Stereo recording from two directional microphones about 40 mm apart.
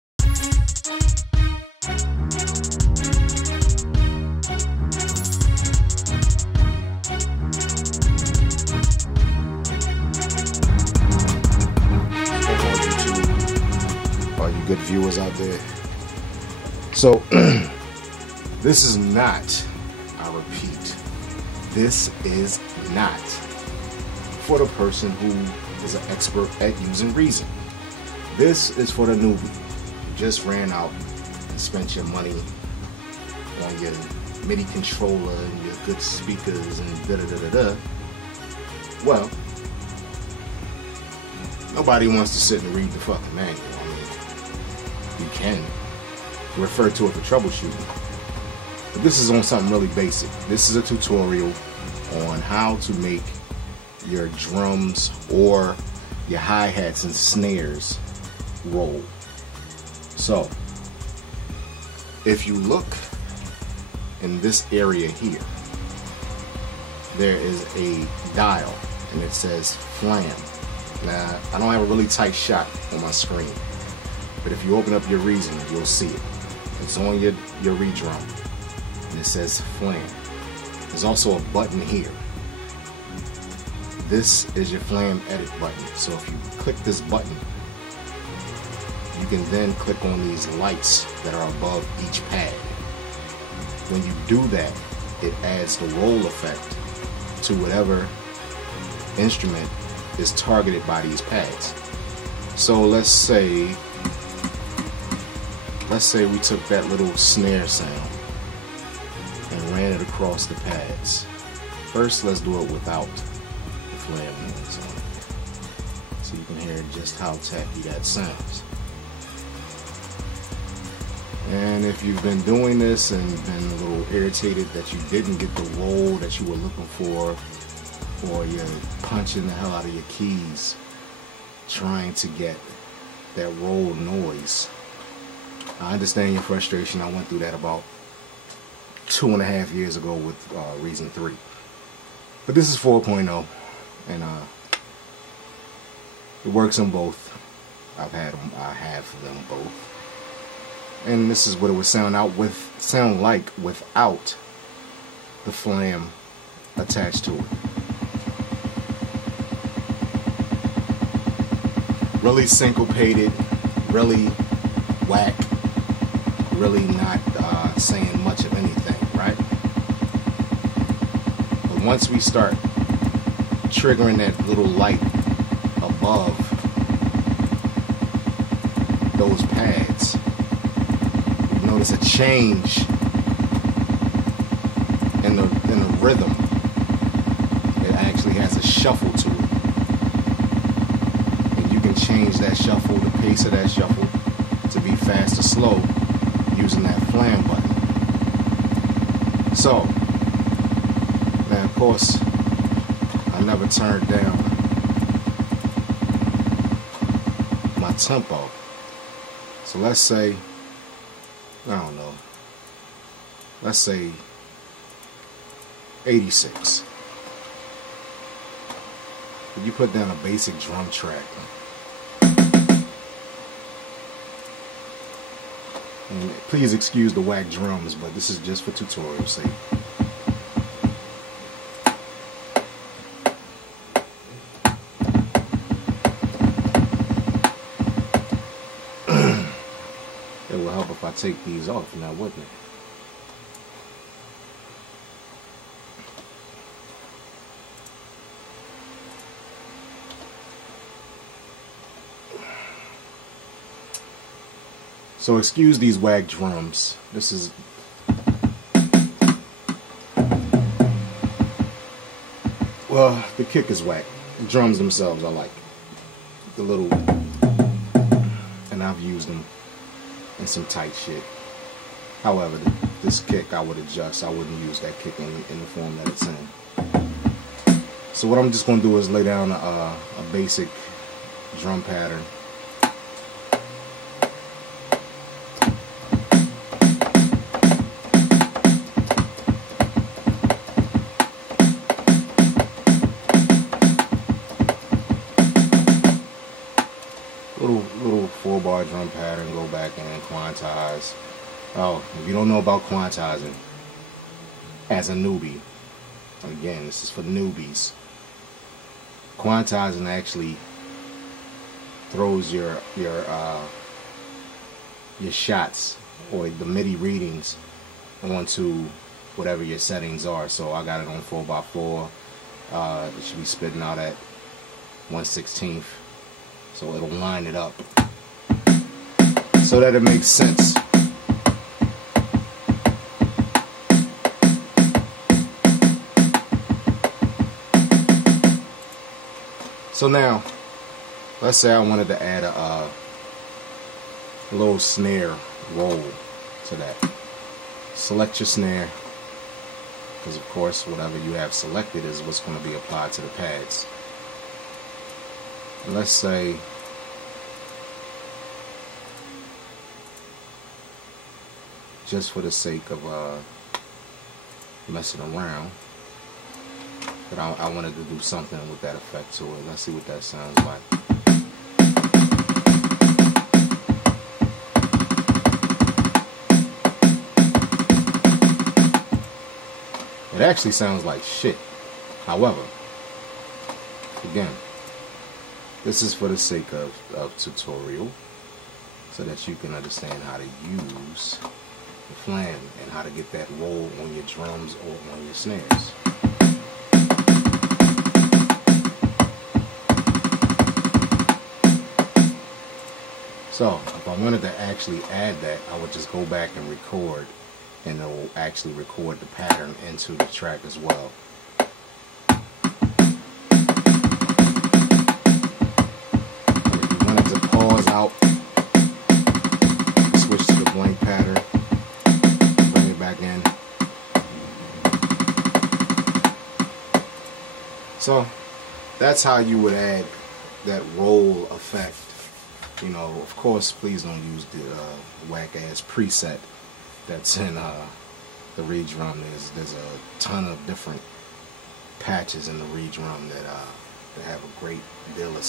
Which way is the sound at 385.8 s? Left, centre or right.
Left.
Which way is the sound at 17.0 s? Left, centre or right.
Left.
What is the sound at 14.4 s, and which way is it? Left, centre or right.
Music, left.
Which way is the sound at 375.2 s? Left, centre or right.
Left.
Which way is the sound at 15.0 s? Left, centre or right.
Left.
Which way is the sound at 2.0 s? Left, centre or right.
Centre.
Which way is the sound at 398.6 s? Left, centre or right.
Left.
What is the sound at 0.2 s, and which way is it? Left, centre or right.
Music, centre.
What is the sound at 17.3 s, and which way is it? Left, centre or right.
Speech, left.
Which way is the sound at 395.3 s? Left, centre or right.
Left.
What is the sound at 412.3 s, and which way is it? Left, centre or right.
Music, left.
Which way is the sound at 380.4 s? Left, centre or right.
Left.